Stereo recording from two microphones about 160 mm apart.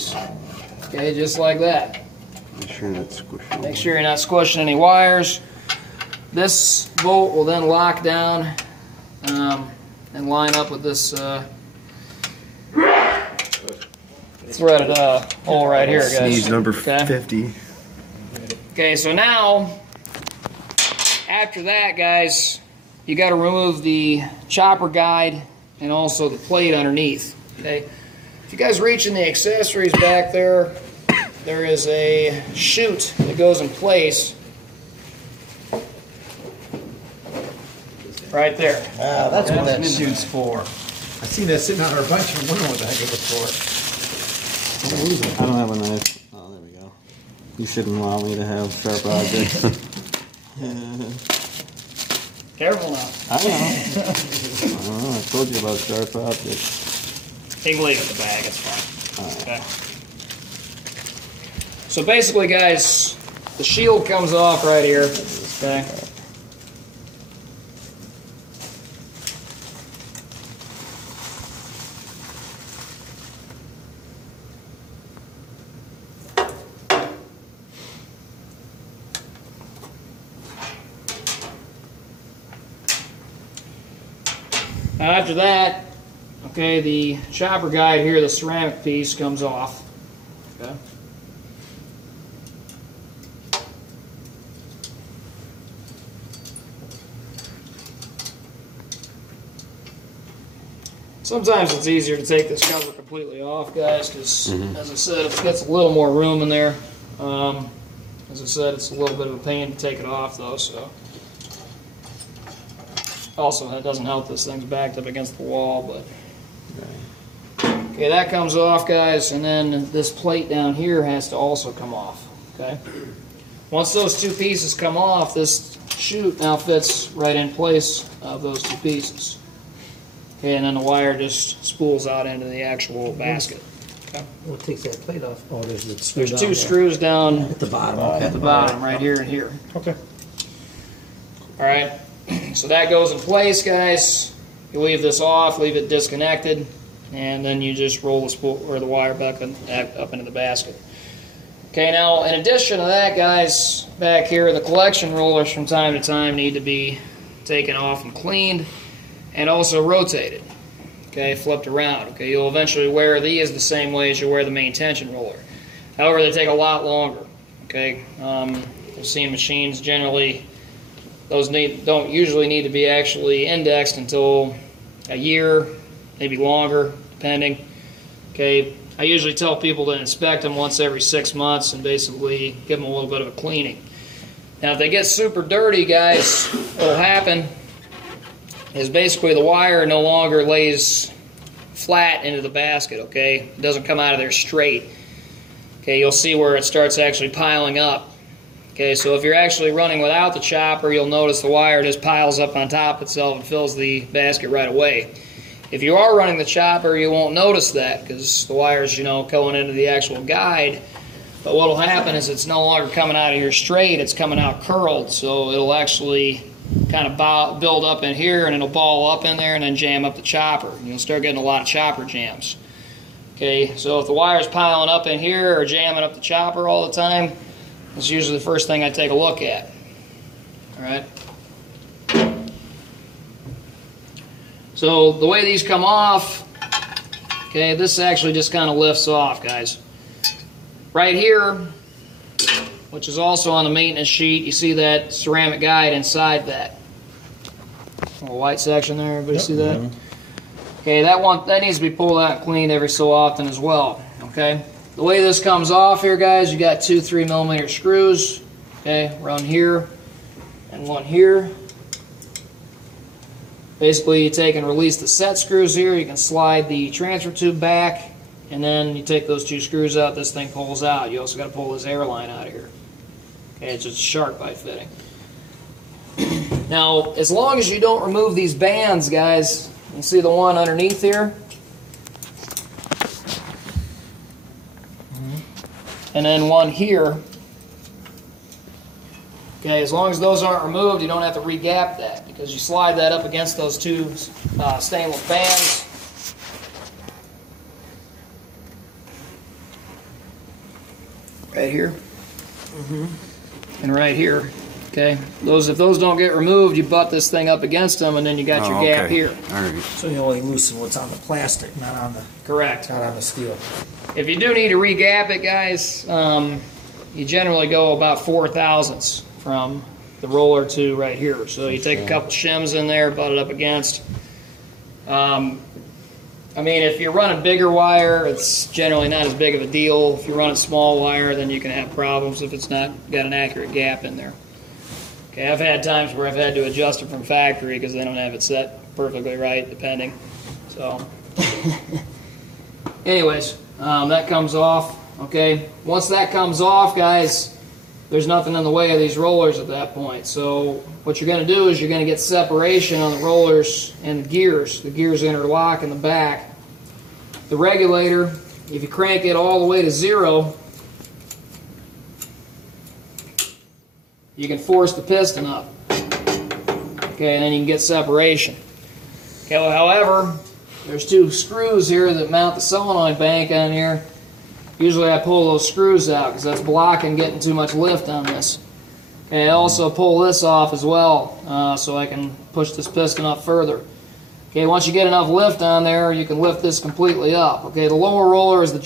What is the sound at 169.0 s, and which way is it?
A man's voice, 75° right (ahead or behind).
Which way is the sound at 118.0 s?
45° right (ahead or behind).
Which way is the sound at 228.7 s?
50° right (ahead or behind).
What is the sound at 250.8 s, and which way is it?
Speech, 25° right (ahead or behind).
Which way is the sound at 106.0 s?
50° right (ahead or behind).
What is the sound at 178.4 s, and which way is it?
Speech, 55° right (ahead or behind).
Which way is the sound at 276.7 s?
30° right (ahead or behind).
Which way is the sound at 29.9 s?
30° right (ahead or behind).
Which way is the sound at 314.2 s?
50° right (ahead or behind).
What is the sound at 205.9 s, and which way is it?
Speech, 60° right (ahead or behind).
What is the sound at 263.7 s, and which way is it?
Speech, 20° right (ahead or behind).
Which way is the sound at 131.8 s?
70° right (ahead or behind).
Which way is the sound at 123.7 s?
55° right (ahead or behind).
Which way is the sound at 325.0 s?
60° right (ahead or behind).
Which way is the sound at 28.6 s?
55° right (ahead or behind).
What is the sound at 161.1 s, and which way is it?
Speech, 90° right.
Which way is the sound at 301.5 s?
45° right (ahead or behind).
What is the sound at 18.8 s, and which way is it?
Speech, 65° right (ahead or behind).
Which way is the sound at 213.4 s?
45° right (ahead or behind).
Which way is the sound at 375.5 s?
25° right (ahead or behind).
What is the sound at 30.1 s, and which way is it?
Speech, 45° right (ahead or behind).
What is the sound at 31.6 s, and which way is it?
Speech, 50° right (ahead or behind).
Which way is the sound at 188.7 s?
70° right (ahead or behind).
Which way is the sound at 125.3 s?
45° right (ahead or behind).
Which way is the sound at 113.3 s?
35° right (ahead or behind).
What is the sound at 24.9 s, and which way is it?
Speech, 55° right (ahead or behind).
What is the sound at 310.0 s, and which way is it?
Speech, 65° left (ahead or behind).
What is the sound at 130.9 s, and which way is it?
Speech, 55° right (ahead or behind).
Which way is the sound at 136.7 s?
55° right (ahead or behind).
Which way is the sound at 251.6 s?
20° right (ahead or behind).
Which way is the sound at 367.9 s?
45° right (ahead or behind).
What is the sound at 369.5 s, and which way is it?
Speech, 60° right (ahead or behind).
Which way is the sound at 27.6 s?
70° right (ahead or behind).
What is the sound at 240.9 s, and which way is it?
Speech, 30° right (ahead or behind).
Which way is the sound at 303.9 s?
65° right (ahead or behind).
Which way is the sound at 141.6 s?
75° right (ahead or behind).